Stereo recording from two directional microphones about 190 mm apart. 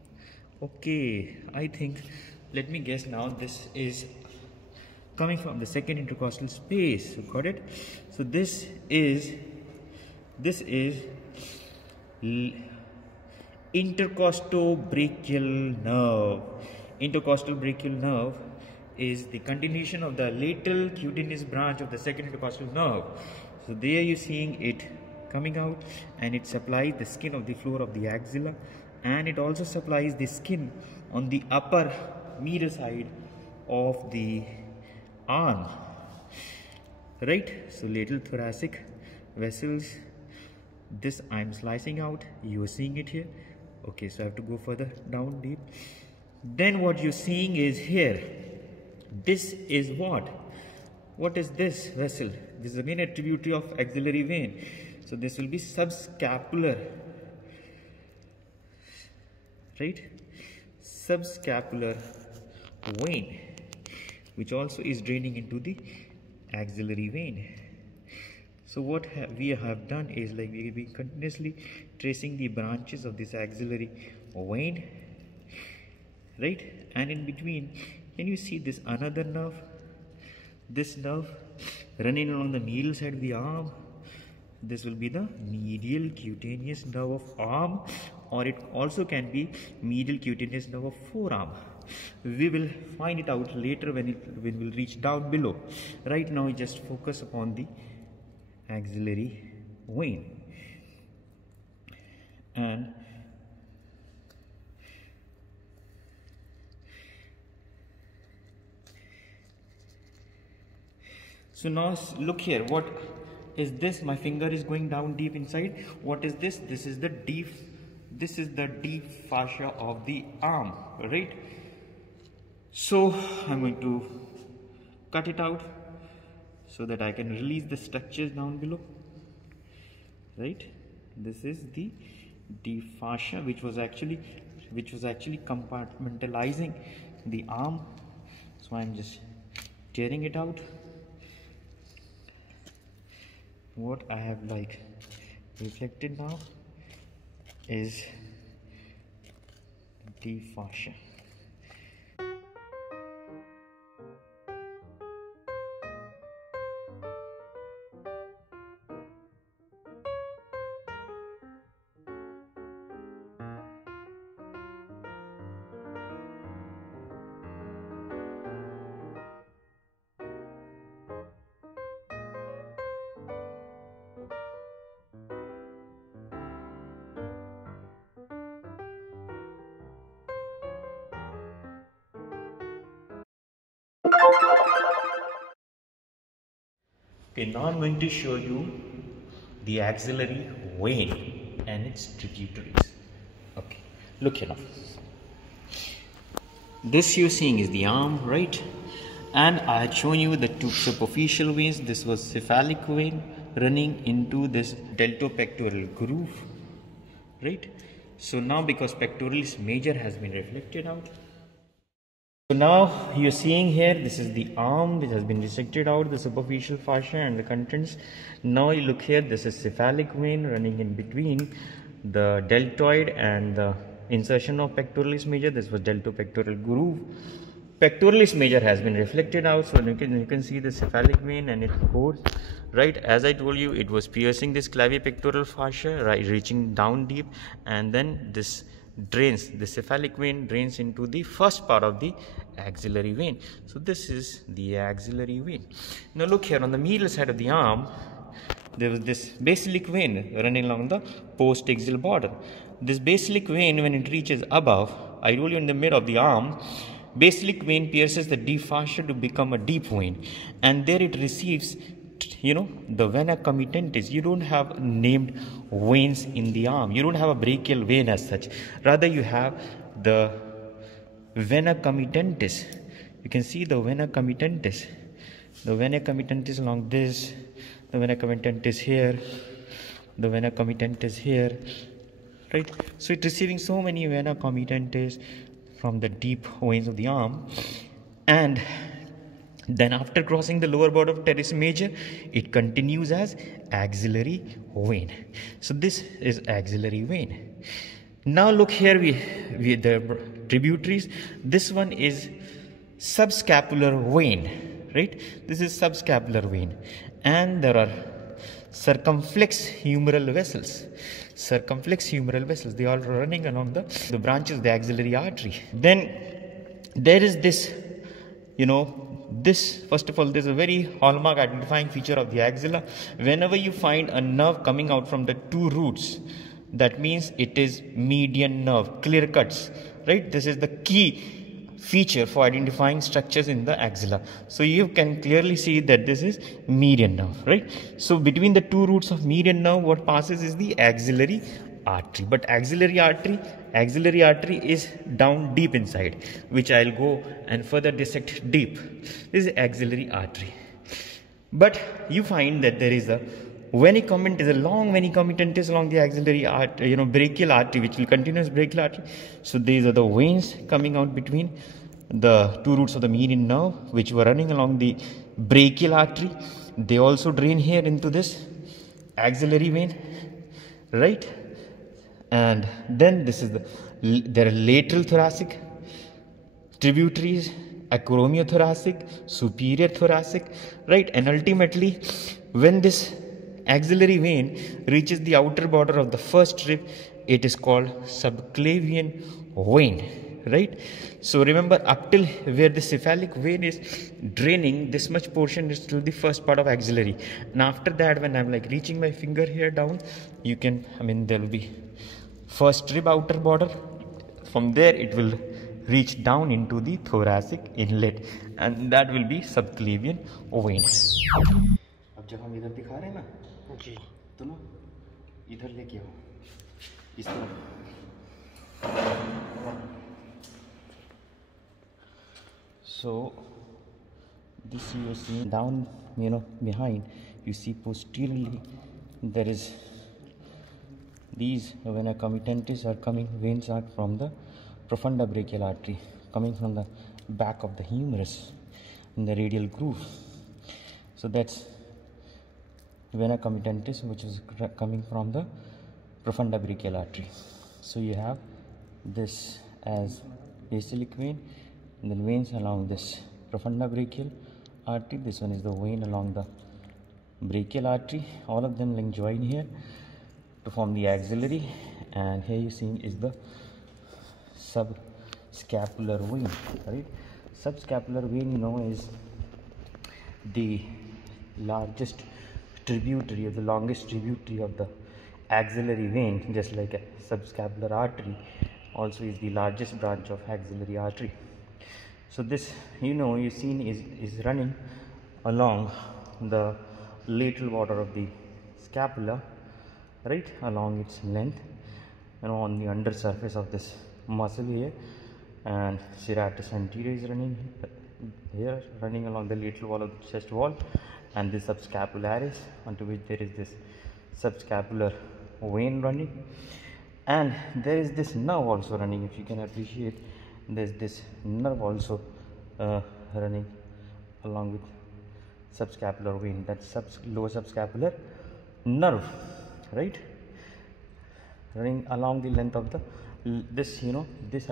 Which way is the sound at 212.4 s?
40° right (ahead or behind).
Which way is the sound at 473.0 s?
10° right (ahead or behind).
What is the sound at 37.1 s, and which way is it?
A man's voice, 50° left (ahead or behind).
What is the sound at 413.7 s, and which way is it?
Speech, 5° left (ahead or behind).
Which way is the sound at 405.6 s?
20° right (ahead or behind).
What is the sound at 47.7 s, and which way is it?
A man's voice, 45° left (ahead or behind).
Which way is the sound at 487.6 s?
20° right (ahead or behind).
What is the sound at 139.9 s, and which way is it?
A man's voice, 35° left (ahead or behind).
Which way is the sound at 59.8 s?
50° left (ahead or behind).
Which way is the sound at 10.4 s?
40° left (ahead or behind).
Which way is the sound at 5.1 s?
45° left (ahead or behind).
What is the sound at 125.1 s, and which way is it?
A man's voice, 35° left (ahead or behind).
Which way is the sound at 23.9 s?
45° left (ahead or behind).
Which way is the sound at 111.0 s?
40° left (ahead or behind).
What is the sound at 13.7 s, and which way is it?
A man's voice, 45° left (ahead or behind).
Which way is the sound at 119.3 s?
50° left (ahead or behind).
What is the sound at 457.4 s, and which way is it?
Speech, 30° right (ahead or behind).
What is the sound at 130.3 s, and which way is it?
A man's voice, 40° left (ahead or behind).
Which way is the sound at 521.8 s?
20° right (ahead or behind).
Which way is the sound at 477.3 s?
5° right (ahead or behind).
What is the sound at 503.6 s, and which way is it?
A man's voice, 15° right (ahead or behind).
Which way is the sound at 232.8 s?
90° right.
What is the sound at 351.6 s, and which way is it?
A man's voice, 50° right (ahead or behind).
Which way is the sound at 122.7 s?
45° left (ahead or behind).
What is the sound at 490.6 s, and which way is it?
Speech, 20° right (ahead or behind).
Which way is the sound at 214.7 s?
35° right (ahead or behind).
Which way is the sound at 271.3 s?
45° right (ahead or behind).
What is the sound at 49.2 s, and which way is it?
A man's voice, 45° left (ahead or behind).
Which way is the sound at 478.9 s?
20° right (ahead or behind).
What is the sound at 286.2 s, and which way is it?
A man's voice, 30° right (ahead or behind).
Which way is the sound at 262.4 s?
30° right (ahead or behind).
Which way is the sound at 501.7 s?
20° right (ahead or behind).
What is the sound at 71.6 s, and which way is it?
A man's voice, 45° left (ahead or behind).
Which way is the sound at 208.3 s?
50° left (ahead or behind).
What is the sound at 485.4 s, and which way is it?
Speech, 25° right (ahead or behind).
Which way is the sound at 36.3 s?
45° left (ahead or behind).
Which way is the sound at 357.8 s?
40° right (ahead or behind).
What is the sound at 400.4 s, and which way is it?
A man's voice, 35° right (ahead or behind).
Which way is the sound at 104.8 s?
40° left (ahead or behind).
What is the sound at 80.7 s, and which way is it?
A man's voice, 35° left (ahead or behind).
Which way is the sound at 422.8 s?
25° right (ahead or behind).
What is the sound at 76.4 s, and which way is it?
A man's voice, 40° left (ahead or behind).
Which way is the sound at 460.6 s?
20° right (ahead or behind).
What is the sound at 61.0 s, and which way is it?
A man's voice, 50° left (ahead or behind).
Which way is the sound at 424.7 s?
35° right (ahead or behind).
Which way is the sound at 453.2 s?
30° right (ahead or behind).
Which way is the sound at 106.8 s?
40° left (ahead or behind).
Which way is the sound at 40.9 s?
45° left (ahead or behind).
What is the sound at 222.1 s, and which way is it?
Speech, 50° right (ahead or behind).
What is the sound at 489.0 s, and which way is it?
Speech, 20° right (ahead or behind).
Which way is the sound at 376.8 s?
35° right (ahead or behind).